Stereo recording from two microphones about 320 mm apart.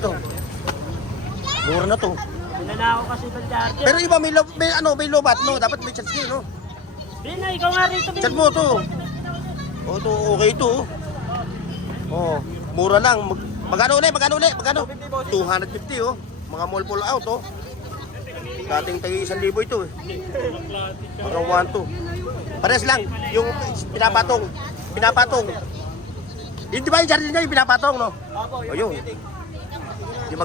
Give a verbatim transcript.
Ito. Mura na to. Pinanako kasi ba charger? Pero iba may, may ano, may lobat no, dapat may charge kayo, no? Bina, ikaw nga rito. Charge mo to. Oh, to okay to. Oh, mura lang. Mag magkano ulit? Magkano ulit? Magkano? two fifty oh. Mga mall pull out oh. Dating tagi one thousand ito eh. Mga one two. Pares lang yung pinapatong. Pinapatong. Hindi ba yung charger niya yung pinapatong, no? Opo, yung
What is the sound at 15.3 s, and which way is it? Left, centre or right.
Speech, centre.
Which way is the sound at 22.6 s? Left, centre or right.
Centre.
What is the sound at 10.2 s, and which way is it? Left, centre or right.
Speech, centre.